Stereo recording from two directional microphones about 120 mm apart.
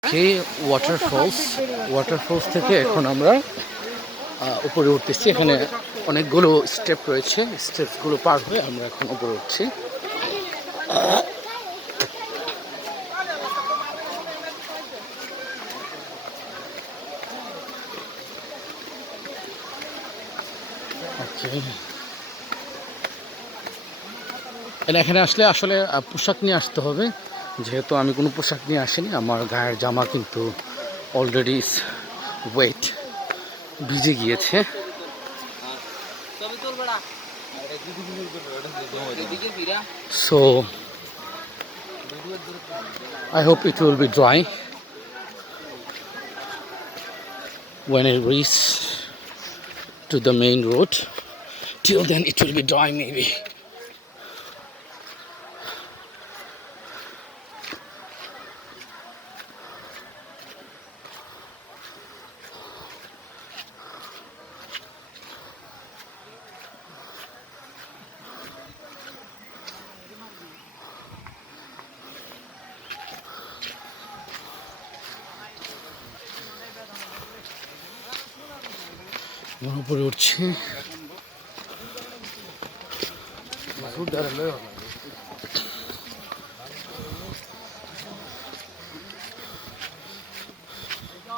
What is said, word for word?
সেই waterfalls waterfalls থেকে এখন আমরা উপরে উঠতেছি। এখানে অনেকগুলো স্টেপ রয়েছে, স্টেপসগুলো পার হয়ে আমরা এখন উপরে উঠছি। এখানে আসলে আসলে পোশাক নিয়ে আসতে হবে, যেহেতু আমি কোনো পোশাক নিয়ে আসিনি। আমার গায়ের জামা কিন্তু অলরেডি ওয়েট ভিজে গিয়েছে। So I hope it will be dry when it reaches to the main road. Till then it will be dry maybe. উপরে উঠছি।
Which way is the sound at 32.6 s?
30° left (ahead or behind).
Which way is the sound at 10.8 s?
15° left (ahead or behind).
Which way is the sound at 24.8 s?
55° left (ahead or behind).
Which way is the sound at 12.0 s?
20° right (ahead or behind).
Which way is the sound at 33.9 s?
35° left (ahead or behind).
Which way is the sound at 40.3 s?
35° left (ahead or behind).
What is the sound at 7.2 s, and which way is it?
Speech, 50° left (ahead or behind).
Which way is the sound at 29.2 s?
20° left (ahead or behind).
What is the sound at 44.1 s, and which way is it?
A man's voice, 45° left (ahead or behind).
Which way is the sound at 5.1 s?
60° left (ahead or behind).